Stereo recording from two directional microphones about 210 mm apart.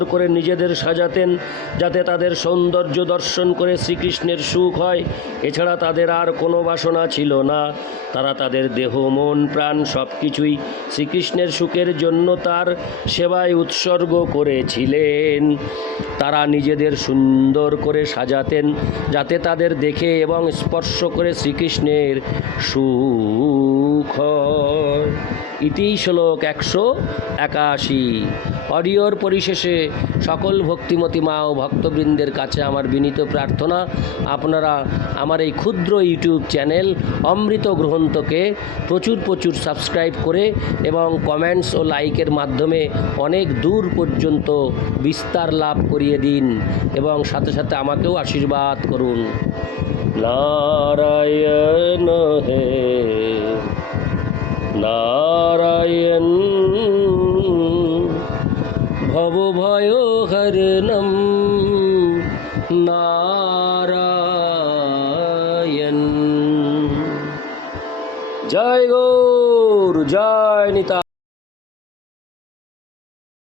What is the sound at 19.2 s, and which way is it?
A man's voice, 50° left (ahead or behind).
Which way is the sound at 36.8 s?
50° left (ahead or behind).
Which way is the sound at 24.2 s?
50° left (ahead or behind).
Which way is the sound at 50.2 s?
20° left (ahead or behind).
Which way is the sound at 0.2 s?
50° left (ahead or behind).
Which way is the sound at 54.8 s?
25° left (ahead or behind).